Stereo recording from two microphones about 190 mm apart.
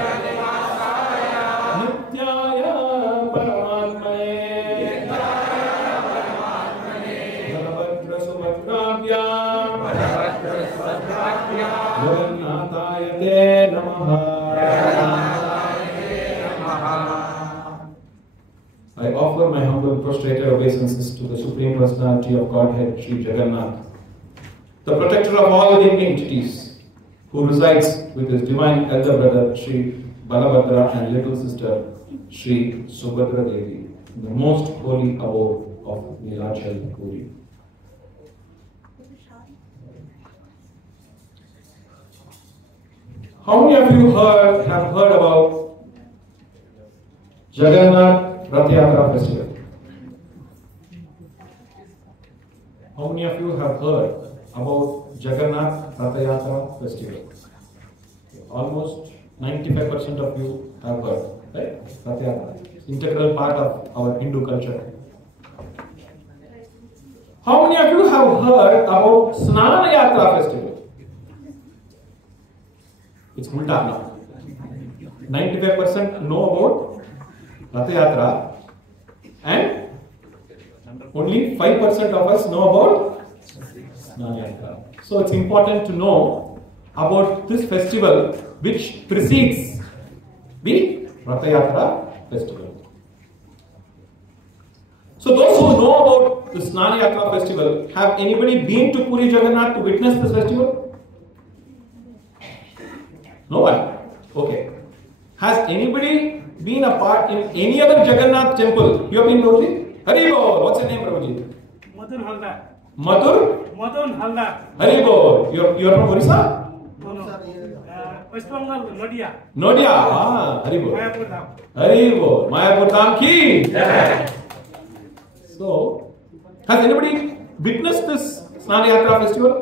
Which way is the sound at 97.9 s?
25° left (ahead or behind).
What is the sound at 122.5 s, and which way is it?
A man's voice, 25° left (ahead or behind).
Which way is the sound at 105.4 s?
25° left (ahead or behind).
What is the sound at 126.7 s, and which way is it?
A man's voice, 25° left (ahead or behind).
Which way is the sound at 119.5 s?
25° left (ahead or behind).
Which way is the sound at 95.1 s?
25° left (ahead or behind).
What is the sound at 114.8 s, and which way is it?
A man's voice, 25° left (ahead or behind).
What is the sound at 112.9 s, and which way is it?
A man's voice, 30° left (ahead or behind).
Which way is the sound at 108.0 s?
25° left (ahead or behind).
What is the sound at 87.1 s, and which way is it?
Speech, 25° left (ahead or behind).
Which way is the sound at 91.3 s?
25° left (ahead or behind).